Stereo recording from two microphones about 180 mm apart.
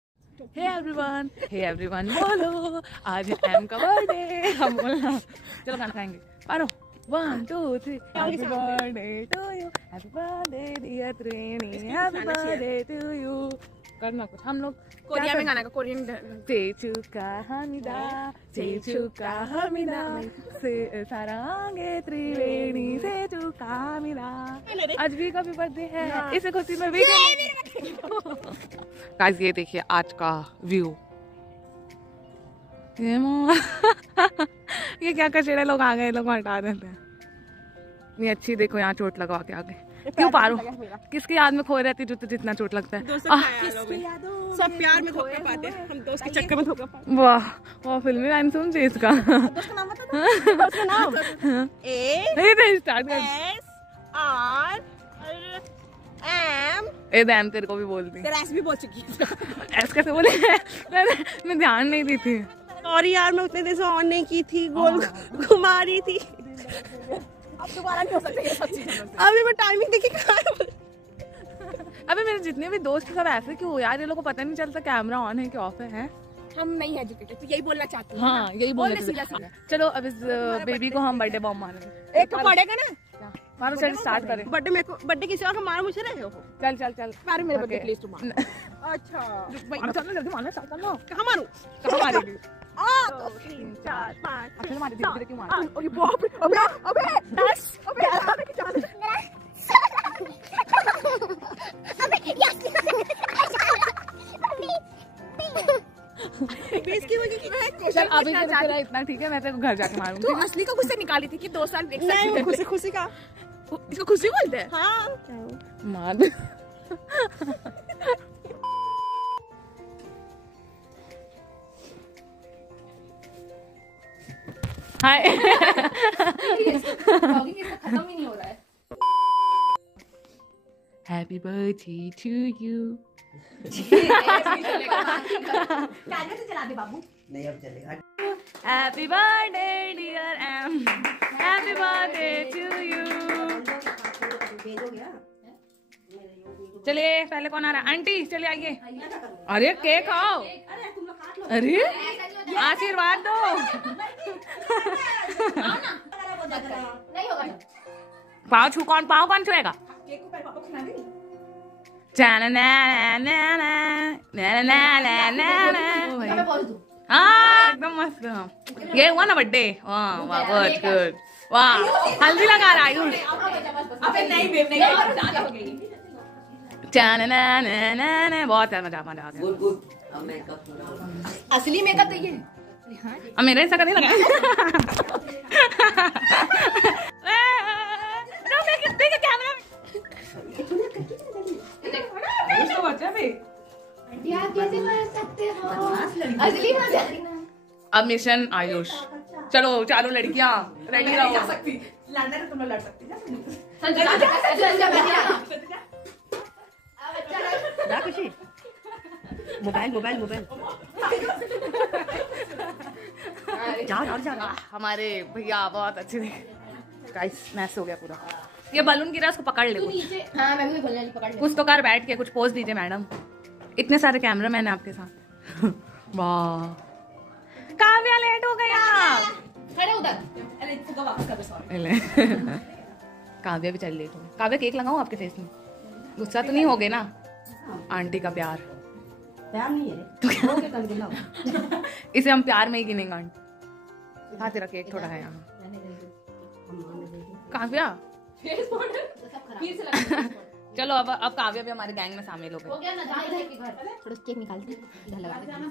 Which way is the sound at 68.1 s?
10° left (ahead or behind).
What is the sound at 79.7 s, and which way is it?
A man's voice, 5° left (ahead or behind).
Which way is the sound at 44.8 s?
60° right (ahead or behind).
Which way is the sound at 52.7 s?
5° left (ahead or behind).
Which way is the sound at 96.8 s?
10° left (ahead or behind).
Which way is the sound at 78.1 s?
35° left (ahead or behind).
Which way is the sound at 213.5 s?
Centre (ahead or behind).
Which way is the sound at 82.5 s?
40° right (ahead or behind).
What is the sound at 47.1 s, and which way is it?
A man's voice, 15° right (ahead or behind).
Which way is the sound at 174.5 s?
Centre (ahead or behind).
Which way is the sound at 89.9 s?
15° left (ahead or behind).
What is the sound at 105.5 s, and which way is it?
Music, 25° left (ahead or behind).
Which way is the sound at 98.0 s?
15° right (ahead or behind).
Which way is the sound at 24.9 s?
10° left (ahead or behind).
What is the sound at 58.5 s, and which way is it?
Speech, 85° left.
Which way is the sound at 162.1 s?
Centre (ahead or behind).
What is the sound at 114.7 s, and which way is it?
A woman's voice, 20° left (ahead or behind).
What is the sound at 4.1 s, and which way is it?
A woman's voice, 5° left (ahead or behind).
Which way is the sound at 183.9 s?
30° right (ahead or behind).